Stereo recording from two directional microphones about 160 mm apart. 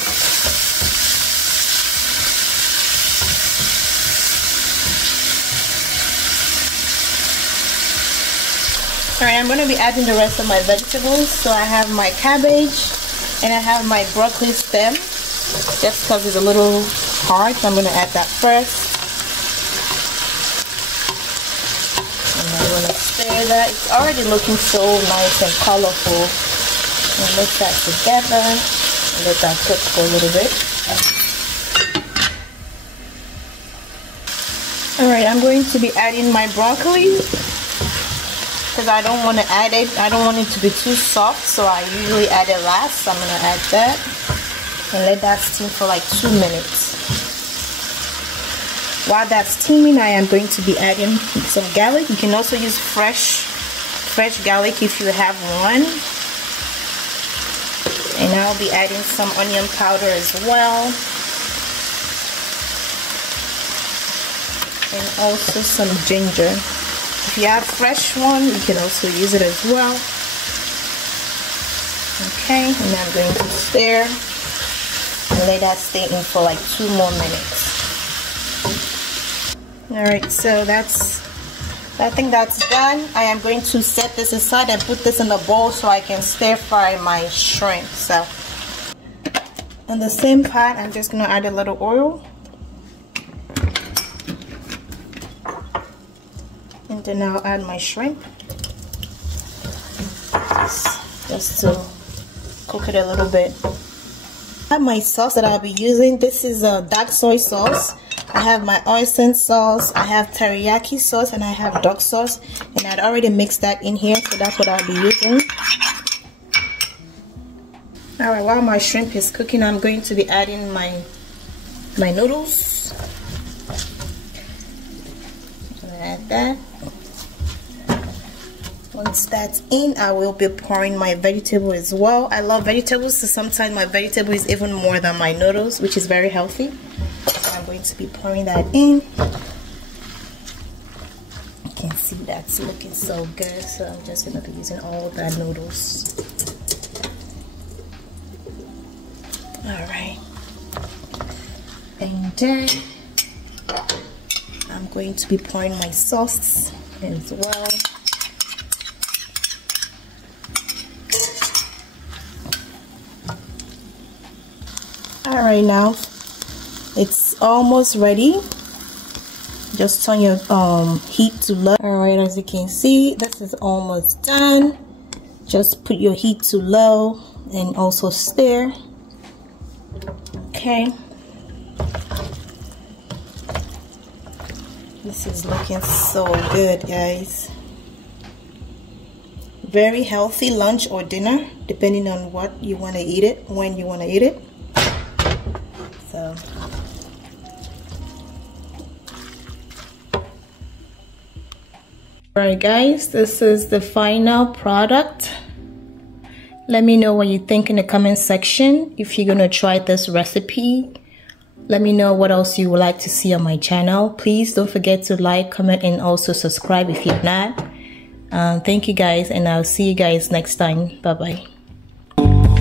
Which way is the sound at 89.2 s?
45° left (ahead or behind).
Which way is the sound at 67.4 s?
60° left (ahead or behind).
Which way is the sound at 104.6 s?
40° left (ahead or behind).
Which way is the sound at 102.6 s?
40° left (ahead or behind).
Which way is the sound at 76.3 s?
45° left (ahead or behind).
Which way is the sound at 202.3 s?
15° left (ahead or behind).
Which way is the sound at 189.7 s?
45° left (ahead or behind).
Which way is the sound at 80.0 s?
55° left (ahead or behind).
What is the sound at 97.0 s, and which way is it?
Speech, 55° left (ahead or behind).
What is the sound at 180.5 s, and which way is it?
Speech, 50° left (ahead or behind).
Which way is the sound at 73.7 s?
40° left (ahead or behind).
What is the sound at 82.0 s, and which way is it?
Speech, 45° left (ahead or behind).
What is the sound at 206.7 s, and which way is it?
A woman's voice, 5° left (ahead or behind).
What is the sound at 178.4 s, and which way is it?
Speech, 40° left (ahead or behind).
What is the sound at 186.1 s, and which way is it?
Speech, 40° left (ahead or behind).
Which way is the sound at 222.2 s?
15° left (ahead or behind).